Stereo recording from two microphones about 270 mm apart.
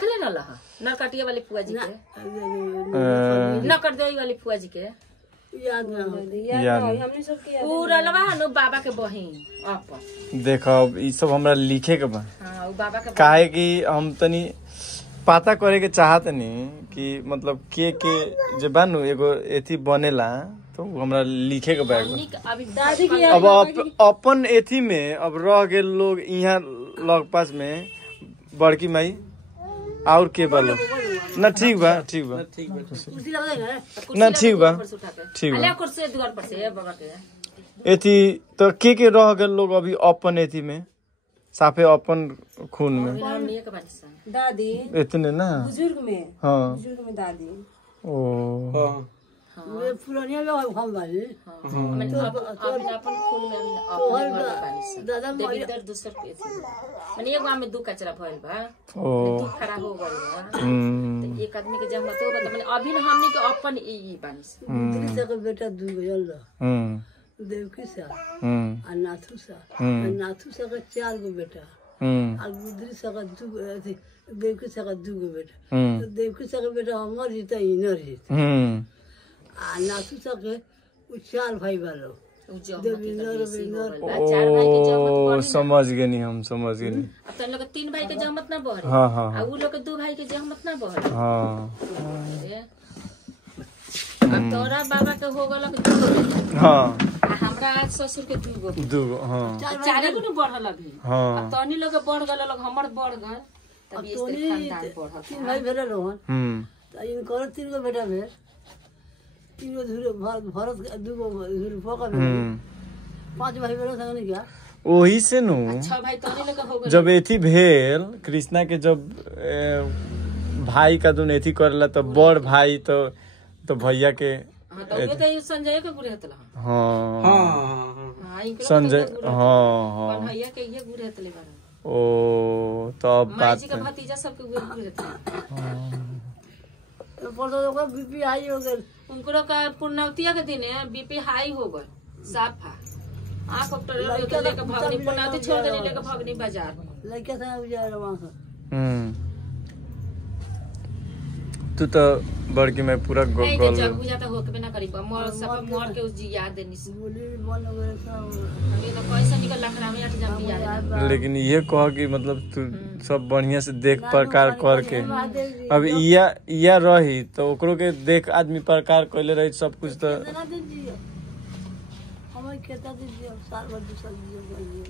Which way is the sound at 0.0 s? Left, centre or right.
Centre.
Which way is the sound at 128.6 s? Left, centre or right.
Centre.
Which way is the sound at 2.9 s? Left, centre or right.
Centre.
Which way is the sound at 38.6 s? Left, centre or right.
Centre.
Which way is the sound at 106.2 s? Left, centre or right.
Centre.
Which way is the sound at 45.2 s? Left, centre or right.
Centre.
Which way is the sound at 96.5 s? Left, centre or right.
Centre.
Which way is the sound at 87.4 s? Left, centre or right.
Centre.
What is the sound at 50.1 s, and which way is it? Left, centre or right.
A woman's voice, centre.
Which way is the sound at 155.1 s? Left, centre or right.
Centre.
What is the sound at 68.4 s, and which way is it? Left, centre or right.
Speech, centre.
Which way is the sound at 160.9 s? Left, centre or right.
Centre.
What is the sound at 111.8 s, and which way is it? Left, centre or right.
A woman's voice, centre.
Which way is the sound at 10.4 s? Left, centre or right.
Centre.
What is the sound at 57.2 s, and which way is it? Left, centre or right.
A woman's voice, centre.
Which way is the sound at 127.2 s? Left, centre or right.
Right.